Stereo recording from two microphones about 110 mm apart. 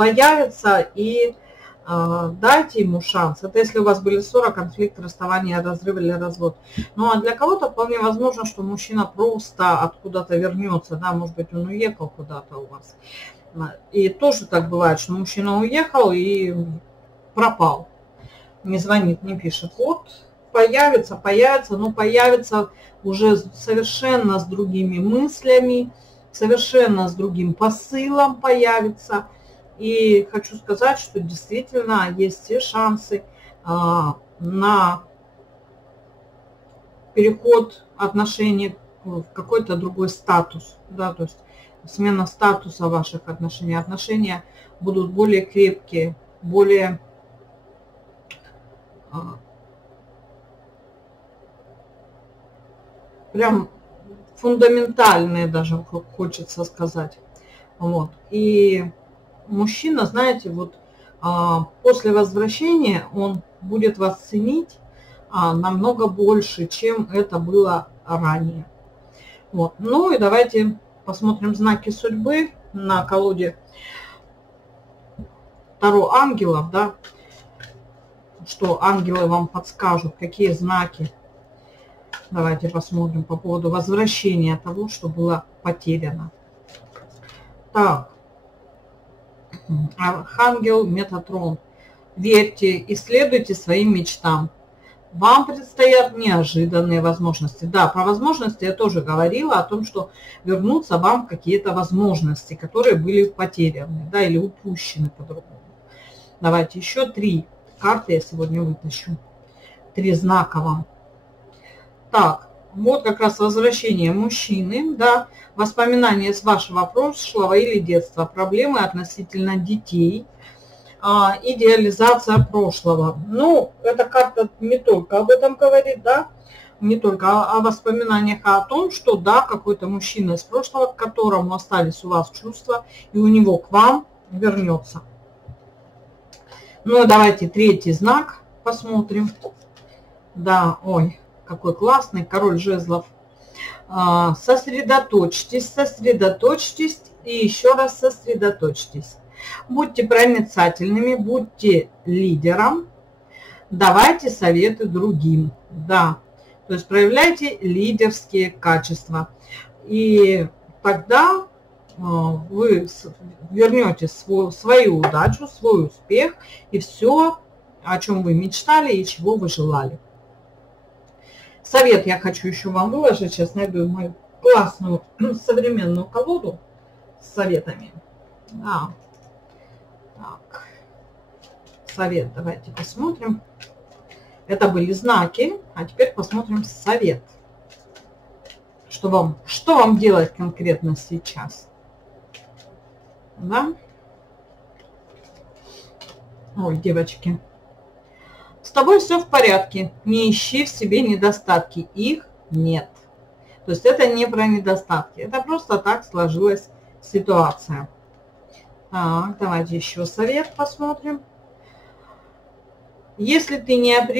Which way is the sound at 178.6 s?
Centre (ahead or behind).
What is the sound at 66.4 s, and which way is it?
Speech, 10° left (ahead or behind).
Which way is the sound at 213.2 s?
5° left (ahead or behind).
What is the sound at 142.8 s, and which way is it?
Speech, 5° left (ahead or behind).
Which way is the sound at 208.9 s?
Centre (ahead or behind).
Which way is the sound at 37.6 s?
Centre (ahead or behind).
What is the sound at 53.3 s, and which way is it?
Speech, centre (ahead or behind).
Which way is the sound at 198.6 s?
5° left (ahead or behind).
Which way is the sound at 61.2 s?
Centre (ahead or behind).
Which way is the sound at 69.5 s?
Centre (ahead or behind).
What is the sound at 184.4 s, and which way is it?
Speech, 5° left (ahead or behind).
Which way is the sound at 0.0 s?
5° left (ahead or behind).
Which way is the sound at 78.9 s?
20° left (ahead or behind).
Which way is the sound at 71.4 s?
5° left (ahead or behind).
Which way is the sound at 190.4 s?
Centre (ahead or behind).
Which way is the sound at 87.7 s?
Centre (ahead or behind).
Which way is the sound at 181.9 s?
Centre (ahead or behind).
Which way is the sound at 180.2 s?
Centre (ahead or behind).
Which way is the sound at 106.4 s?
5° left (ahead or behind).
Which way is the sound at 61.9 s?
5° left (ahead or behind).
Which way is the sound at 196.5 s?
Centre (ahead or behind).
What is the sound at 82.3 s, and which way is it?
Speech, centre (ahead or behind).